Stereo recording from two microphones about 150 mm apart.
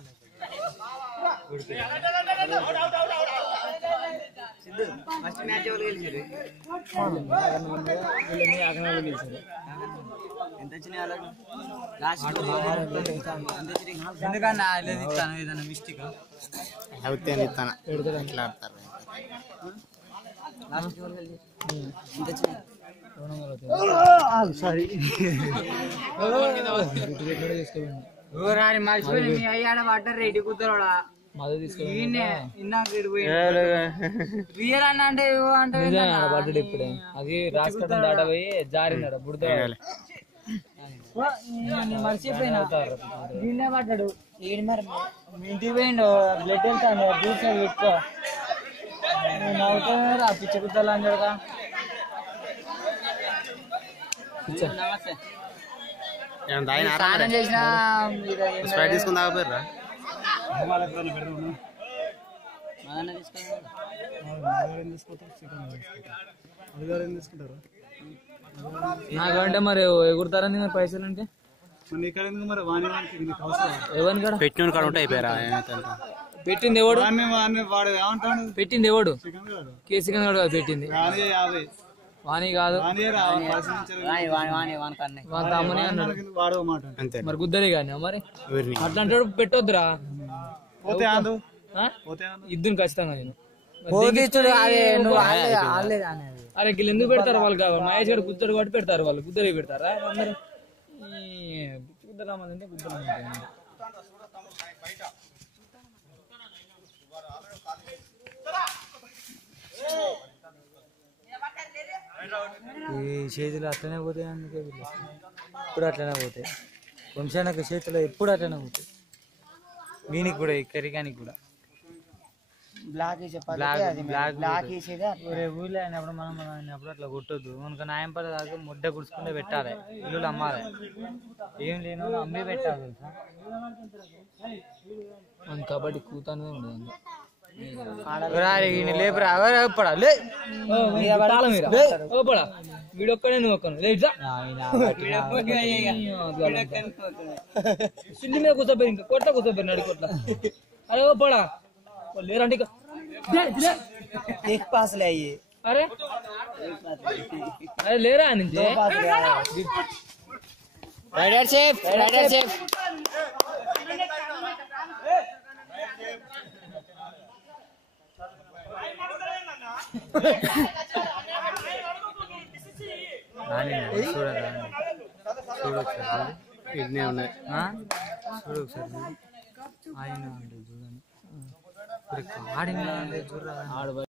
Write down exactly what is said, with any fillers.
First match ఎవరు గెలిచారు? ఎంత వచ్చినాయి వాళ్ళకు లాస్ట్? ఎందుకన్నా ఇస్తాను ఏదన్నా మిస్టేక్ అవుతే ఇస్తాను ఎట్లా ఆడతారు? లాస్ట్ ఎవరు గెలిచారు? ఎంత వచ్చినాయి? సారీ మర్చిపోయి మీ అయ్యాడ వాటర్ రెడ్డి కుదరడా ఇందాక రియల్ అన్న అంటే పడ్డాడు ఇప్పుడే అది రాసుకోవడం దాట పోయి జారినాడు బుడత మర్చిపోయినా దీన్నే పడ్డాడు. ఏడు మరి ఇంటికి పోయిండు బ్లడ్ వెళ్తాను జ్యూస్ అది పెట్టుకో నవ్వుతా పిచ్చ కుద్దలు అంటాడుగా. స్నానం చేసిన తీసుకుందా నాకంటే మరి ఎగురుతారని పైసలు అంటే పెట్టిన కాడ ఉంటే అయిపోయారా? పెట్టింది ఎవడు? పెట్టింది ఎవడు? కేసీకన్ కాదు పెట్టింది వాణి కాదు తమ్ముని అన్నాడు మరి గుద్దరే కానీ మరి అట్లా అంటాడు. పెట్టొద్దురా ఇద్దరు ఖచ్చితంగా నేను అరే వీళ్ళు ఎందుకు పెడతారు? వాళ్ళు కావాలి మహేష్ గారు గుద్దరు కాబట్టి పెడతారు, వాళ్ళు గుద్దరే పెడతారా? అందరు గుద్దరామంటే గుద్దరా ఈ చేతులు అట్లనే పోతాయి. అందుకే ఇప్పుడు అట్లనే పోతాయి. వంశానికి చేతులు ఎప్పుడు అట్లనే పోతాయి. వీనికి కూడా కరికానికి కూడా బ్లాక్ బ్లాక్ వేసేది ఊళ్ళో అయినప్పుడు మనం మనం అయినప్పుడు అట్లా కొట్టొద్దు. మనకు న్యాయం పడదు కాదు ముడ్డ గుడుచుకుంటే పెట్టాలి, ఇల్లు అమ్మాలి. ఏం లేని వాళ్ళు అమ్మే పెట్టాలి తెలుసా. మన కబడ్డీ కూతానే ఉండదు. లేపరా పడా లే పడా వీడొక్కనే నువ్వు ఒక్కను సిల్లి మీద కూర్చోపోయి ఇంకా కొట్ట కూర్చోపోయి నడి కొట్ల అరే ఓ పడా లేరంటే అరే అరే లేరా నుంచి ఇన్నే ఉన్నాయి చూడు ఒకసారి ఆయన చూడండి ఆడి చూడరా.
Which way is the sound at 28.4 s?
45° right (ahead or behind).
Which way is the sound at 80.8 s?
40° right (ahead or behind).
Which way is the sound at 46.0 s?
35° right (ahead or behind).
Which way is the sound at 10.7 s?
5° left (ahead or behind).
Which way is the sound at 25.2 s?
65° right (ahead or behind).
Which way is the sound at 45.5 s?
35° right (ahead or behind).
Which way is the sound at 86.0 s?
40° right (ahead or behind).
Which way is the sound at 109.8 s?
35° right (ahead or behind).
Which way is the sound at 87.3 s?
30° left (ahead or behind).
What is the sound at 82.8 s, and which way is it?
Speech, 40° right (ahead or behind).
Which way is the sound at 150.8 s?
55° left (ahead or behind).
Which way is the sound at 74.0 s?
25° left (ahead or behind).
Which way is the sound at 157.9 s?
50° left (ahead or behind).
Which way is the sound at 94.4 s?
20° right (ahead or behind).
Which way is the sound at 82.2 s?
30° left (ahead or behind).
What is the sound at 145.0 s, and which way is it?
Speech, 50° left (ahead or behind).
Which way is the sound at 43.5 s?
50° right (ahead or behind).